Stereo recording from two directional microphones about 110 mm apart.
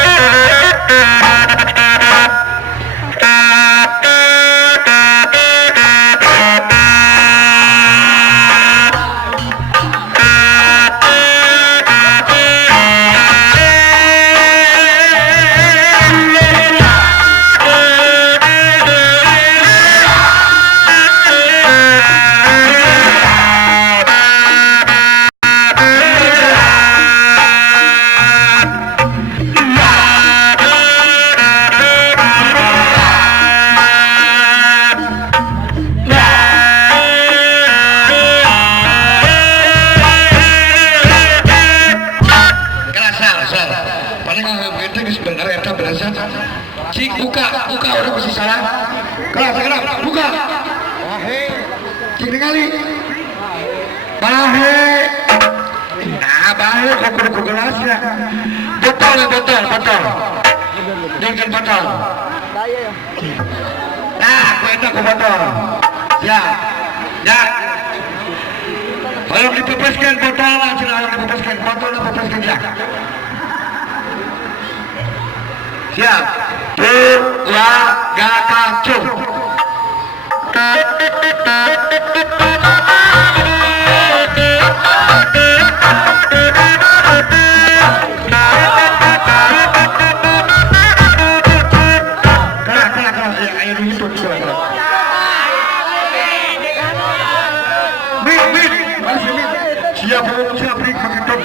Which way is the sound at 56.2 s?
35° left (ahead or behind).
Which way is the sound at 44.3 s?
10° left (ahead or behind).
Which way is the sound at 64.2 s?
45° left (ahead or behind).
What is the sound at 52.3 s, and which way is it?
A man's voice, 30° left (ahead or behind).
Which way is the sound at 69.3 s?
35° left (ahead or behind).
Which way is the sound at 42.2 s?
5° left (ahead or behind).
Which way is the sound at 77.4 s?
5° left (ahead or behind).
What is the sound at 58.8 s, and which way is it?
Music, 35° left (ahead or behind).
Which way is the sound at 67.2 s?
25° left (ahead or behind).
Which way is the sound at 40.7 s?
25° left (ahead or behind).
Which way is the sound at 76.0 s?
25° left (ahead or behind).